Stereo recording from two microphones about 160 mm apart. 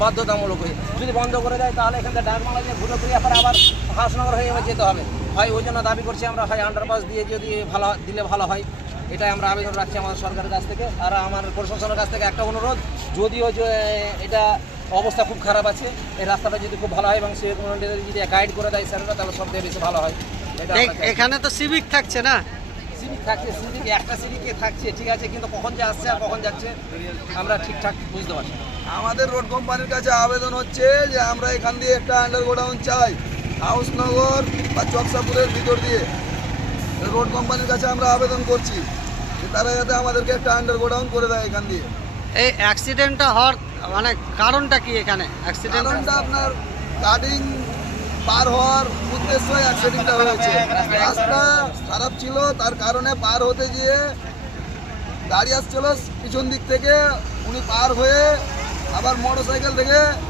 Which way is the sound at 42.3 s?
5° right (ahead or behind).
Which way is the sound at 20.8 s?
Centre (ahead or behind).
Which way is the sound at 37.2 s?
30° left (ahead or behind).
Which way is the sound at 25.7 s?
30° left (ahead or behind).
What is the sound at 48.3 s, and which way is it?
Speech, 30° left (ahead or behind).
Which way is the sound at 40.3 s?
25° left (ahead or behind).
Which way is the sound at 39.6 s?
25° left (ahead or behind).